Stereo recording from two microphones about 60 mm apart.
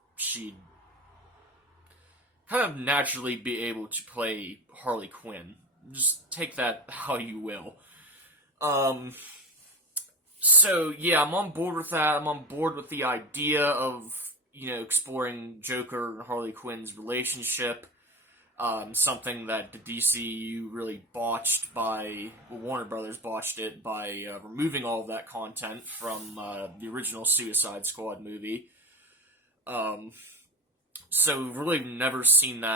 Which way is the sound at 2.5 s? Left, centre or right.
Right.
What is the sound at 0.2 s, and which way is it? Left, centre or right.
Speech, right.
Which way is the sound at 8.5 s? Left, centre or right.
Right.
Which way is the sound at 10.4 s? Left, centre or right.
Right.